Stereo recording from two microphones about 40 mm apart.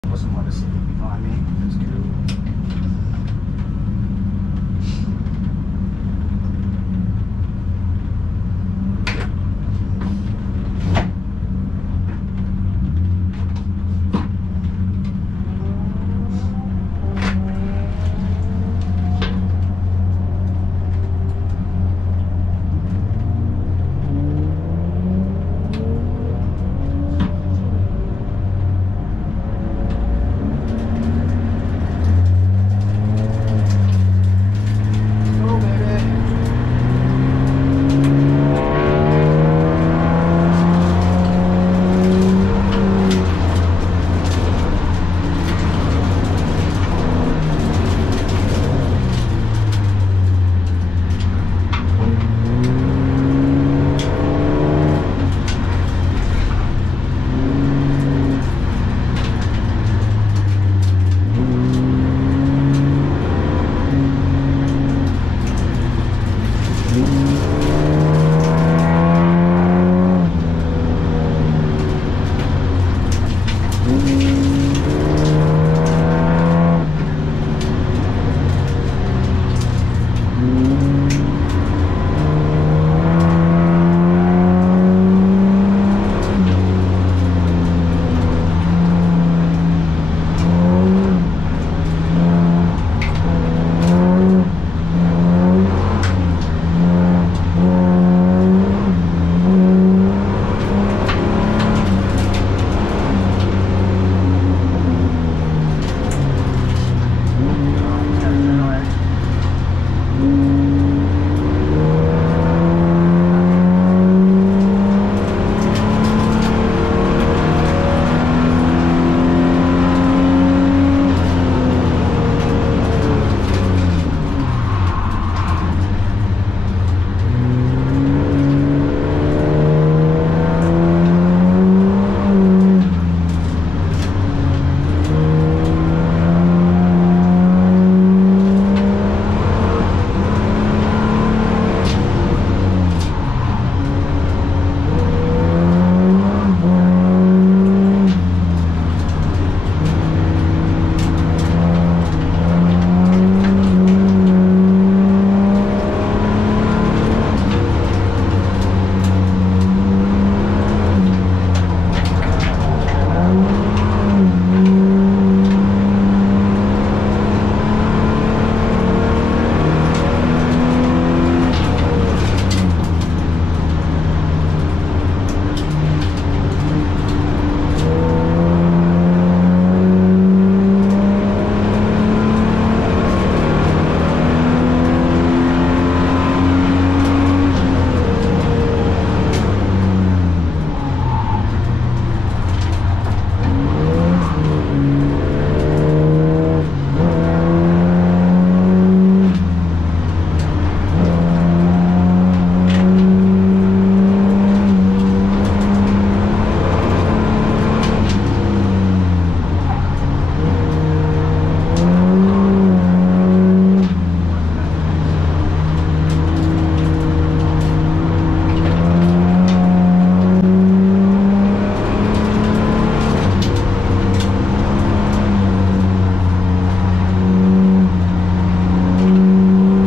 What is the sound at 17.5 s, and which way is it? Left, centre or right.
Vehicle, right.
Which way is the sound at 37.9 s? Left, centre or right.
Right.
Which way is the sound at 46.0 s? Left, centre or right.
Right.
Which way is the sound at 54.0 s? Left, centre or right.
Right.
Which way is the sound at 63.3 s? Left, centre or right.
Right.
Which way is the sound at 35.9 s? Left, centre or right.
Right.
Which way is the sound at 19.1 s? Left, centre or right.
Right.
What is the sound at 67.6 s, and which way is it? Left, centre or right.
Vehicle, right.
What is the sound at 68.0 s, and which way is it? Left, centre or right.
Vehicle, right.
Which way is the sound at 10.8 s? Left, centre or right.
Right.